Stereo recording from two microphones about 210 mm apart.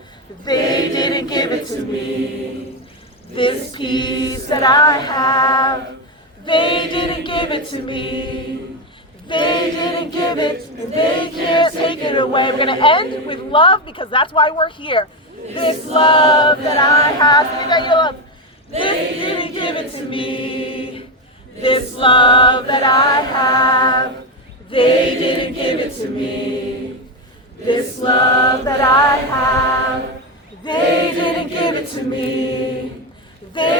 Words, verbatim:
They didn't give it to me. This peace that I have, they didn't give it to me. They didn't give it, and they can't take it away. We're going to end with love because that's why we're here. This love that I have, say that you love. They didn't give it to me. This love that I have, they didn't give it to me. This love that I have, they didn't give it to me. They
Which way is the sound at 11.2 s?
25° left (ahead or behind).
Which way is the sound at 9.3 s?
20° left (ahead or behind).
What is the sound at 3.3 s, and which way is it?
Speech, 25° left (ahead or behind).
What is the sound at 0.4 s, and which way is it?
Choir, 20° left (ahead or behind).